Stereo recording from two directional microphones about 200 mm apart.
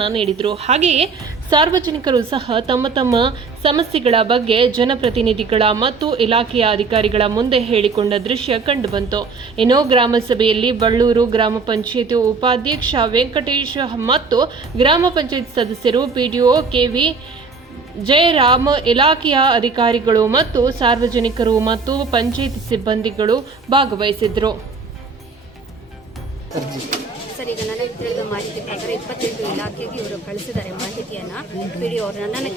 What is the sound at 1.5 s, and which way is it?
A woman's voice, 20° right (ahead or behind).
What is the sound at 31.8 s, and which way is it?
Speech, 5° left (ahead or behind).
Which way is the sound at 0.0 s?
25° right (ahead or behind).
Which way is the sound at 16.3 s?
20° right (ahead or behind).